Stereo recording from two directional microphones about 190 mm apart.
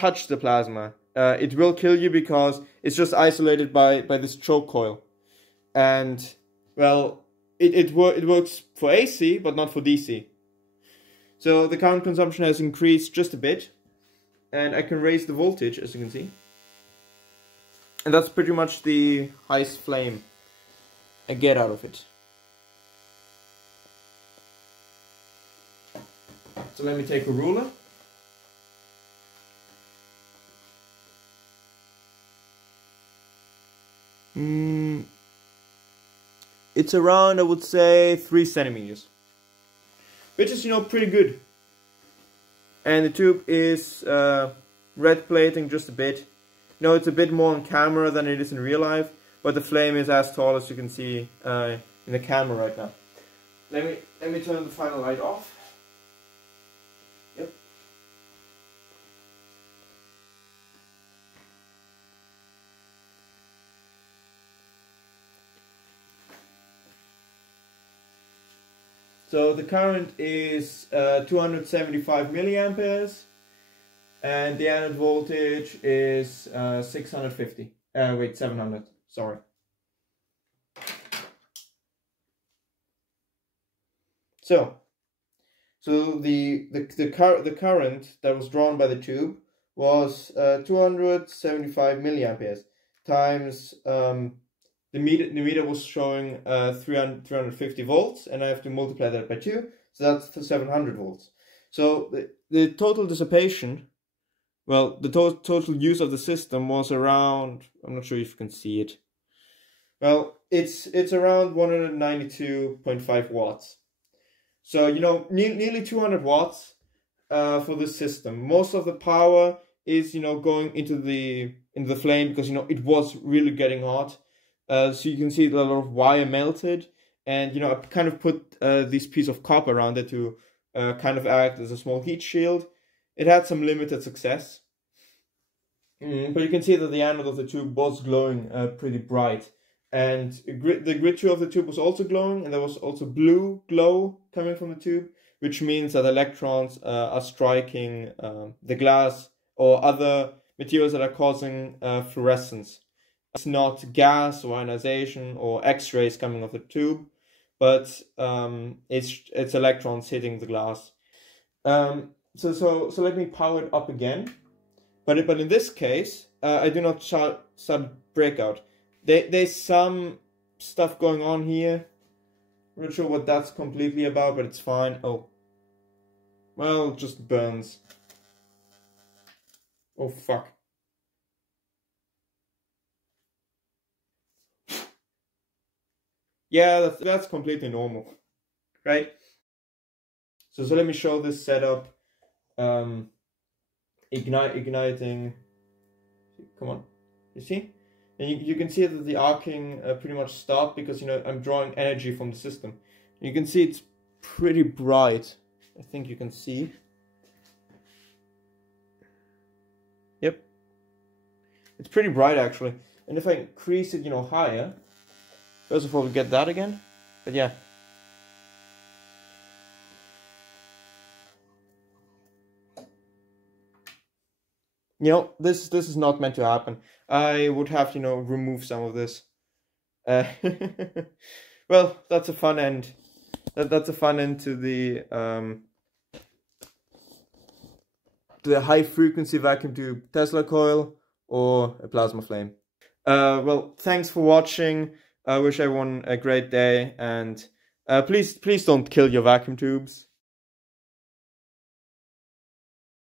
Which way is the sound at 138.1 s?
30° left (ahead or behind).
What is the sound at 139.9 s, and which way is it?
Speech, 45° left (ahead or behind).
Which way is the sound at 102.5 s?
30° left (ahead or behind).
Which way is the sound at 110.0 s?
55° left (ahead or behind).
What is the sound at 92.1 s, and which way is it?
Speech, 55° left (ahead or behind).